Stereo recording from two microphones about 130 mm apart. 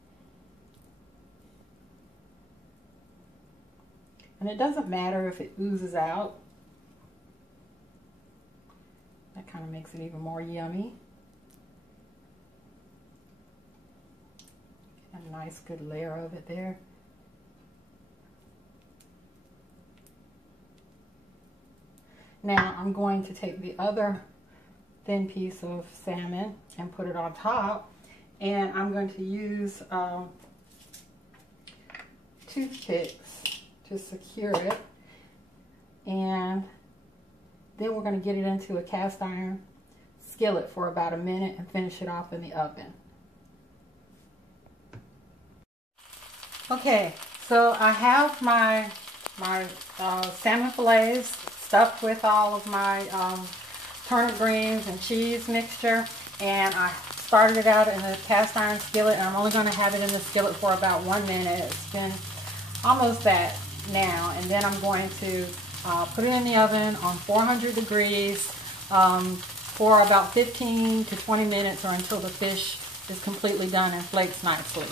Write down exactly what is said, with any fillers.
And it doesn't matter if it oozes out. That kind of makes it even more yummy. A nice good layer of it there. Now I'm going to take the other thin piece of salmon and put it on top, and I'm going to use um, toothpicks to secure it, and then we're going to get it into a cast iron skillet for about a minute and finish it off in the oven. Okay, so I have my my uh, salmon fillets stuffed with all of my um, turnip greens and cheese mixture, and I started it out in a cast iron skillet, and I'm only going to have it in the skillet for about one minute. It's been almost that now, and then I'm going to uh, put it in the oven on four hundred degrees um, for about fifteen to twenty minutes, or until the fish is completely done and flakes nicely.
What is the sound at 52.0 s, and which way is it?
Speech, centre (ahead or behind).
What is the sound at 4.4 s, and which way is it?
Speech, 15° left (ahead or behind).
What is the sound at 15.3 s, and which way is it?
Speech, 15° left (ahead or behind).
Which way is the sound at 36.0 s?
20° left (ahead or behind).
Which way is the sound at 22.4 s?
20° left (ahead or behind).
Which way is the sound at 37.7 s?
20° left (ahead or behind).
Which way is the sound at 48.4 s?
5° left (ahead or behind).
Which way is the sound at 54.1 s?
5° left (ahead or behind).